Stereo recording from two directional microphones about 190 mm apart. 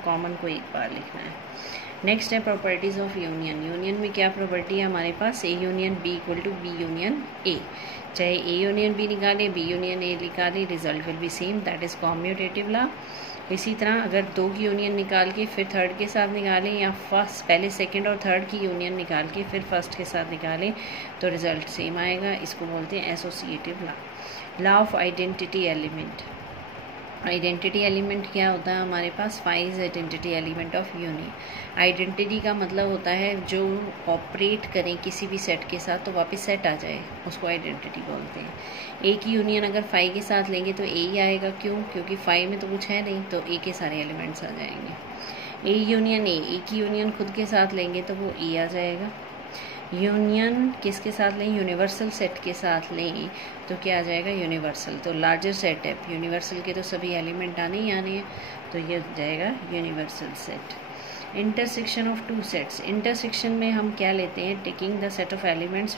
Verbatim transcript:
Common को एक बार लिखना है। नेक्स्ट है प्रॉपर्टीज़ ऑफ यूनियन। यूनियन में क्या प्रॉपर्टी है हमारे पास, A union B equal to be union A. चाहे ए यूनियन बी निकाले, बी यूनियन ए निकाले, result will be same, that is commutative law. इसी तरह अगर दो की यूनियन निकाल के फिर थर्ड के साथ निकालें, या फर्स्ट पहले सेकंड और थर्ड की यूनियन निकाल के फिर फर्स्ट के साथ निकालें तो रिजल्ट सेम आएगा। इसको बोलते हैं associative law. Law of identity element. Identity element क्या होता है हमारे पास, five is identity element of union. Identity का मतलब होता है जो ऑपरेट करें किसी भी सेट के साथ तो वापस सेट आ जाए, उसको आइडेंटिटी बोलते हैं। ए की यूनियन अगर फाइव के साथ लेंगे तो ए ही आएगा, क्यों, क्योंकि फाइव में तो कुछ है नहीं, तो ए के सारे एलिमेंट्स आ जाएंगे। ए यूनियन ए, ए की यूनियन खुद के साथ लेंगे तो वो ए आ जाएगा। यूनियन किसके साथ लें, यूनिवर्सल सेट के साथ लें तो क्या आ जाएगा, यूनिवर्सल। तो लार्जर सेट है, यूनिवर्सल के तो सभी एलिमेंट आने ही आने हैं, तो ये हो जाएगा universal set. Intersection of two sets. Intersection में हम क्या लेते हैं, taking the set of elements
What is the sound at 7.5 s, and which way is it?
Speech, 55° right (ahead or behind).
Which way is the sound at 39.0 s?
55° right (ahead or behind).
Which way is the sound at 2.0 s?
60° right (ahead or behind).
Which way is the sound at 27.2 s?
55° right (ahead or behind).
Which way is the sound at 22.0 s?
55° right (ahead or behind).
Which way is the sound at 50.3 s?
60° right (ahead or behind).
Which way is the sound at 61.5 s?
55° right (ahead or behind).